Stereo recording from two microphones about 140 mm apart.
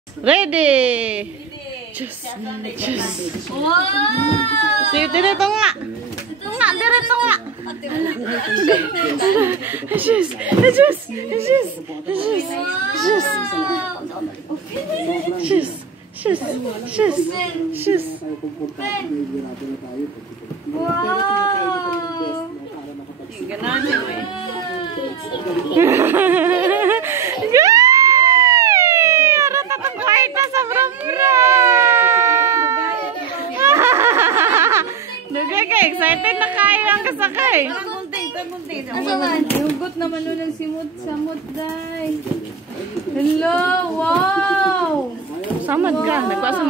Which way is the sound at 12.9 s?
Centre (ahead or behind).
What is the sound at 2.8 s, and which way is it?
Speech, 10° right (ahead or behind).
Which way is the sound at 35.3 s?
20° right (ahead or behind).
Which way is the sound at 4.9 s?
5° right (ahead or behind).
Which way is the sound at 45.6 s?
15° right (ahead or behind).